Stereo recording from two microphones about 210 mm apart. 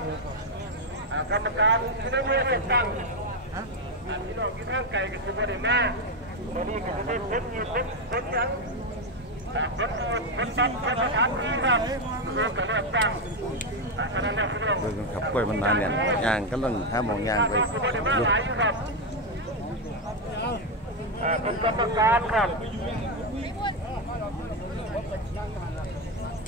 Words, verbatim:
กรรมการที่ได้เมื่อได้ตั้งพี่น้องที่ข้างไก่กับคุณบริมาตอนนี้กับคุณเป็นคนยืนเป็นคนยังคนอื่นคนตัดคนประทับที่ครับรวมกับเลือกตั้งเบิ่งขับกล้วยมันมาเนี่ยยางก็ต้องห้ามองยางไปลุกเป็นกรรมการครับ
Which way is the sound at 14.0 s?
60° right (ahead or behind).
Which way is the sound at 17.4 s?
60° right (ahead or behind).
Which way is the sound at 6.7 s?
35° right (ahead or behind).